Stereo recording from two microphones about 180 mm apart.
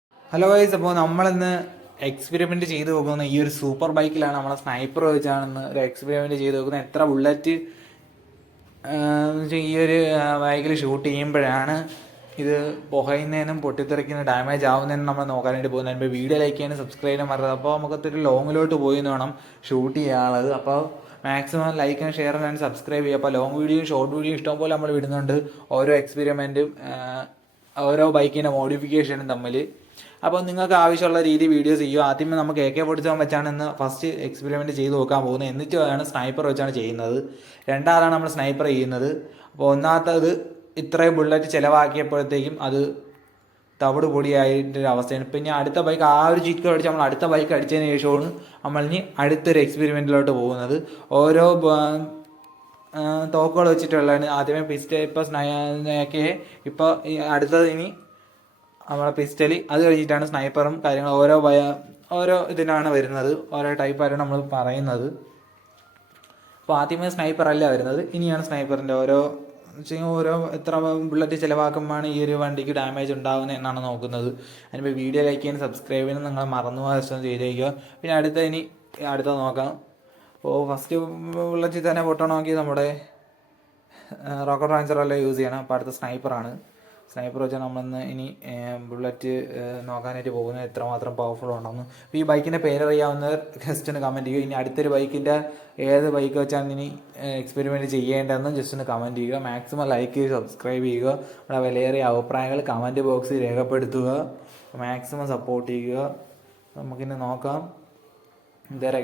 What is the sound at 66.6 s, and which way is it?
A man's voice, 5° right (ahead or behind).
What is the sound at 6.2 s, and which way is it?
A man's voice, centre (ahead or behind).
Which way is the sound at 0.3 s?
5° right (ahead or behind).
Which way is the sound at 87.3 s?
5° right (ahead or behind).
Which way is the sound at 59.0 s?
10° right (ahead or behind).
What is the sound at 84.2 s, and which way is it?
A man's voice, 5° right (ahead or behind).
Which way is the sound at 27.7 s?
5° left (ahead or behind).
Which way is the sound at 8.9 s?
10° right (ahead or behind).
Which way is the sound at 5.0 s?
15° left (ahead or behind).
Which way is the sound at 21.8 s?
5° right (ahead or behind).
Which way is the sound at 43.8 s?
Centre (ahead or behind).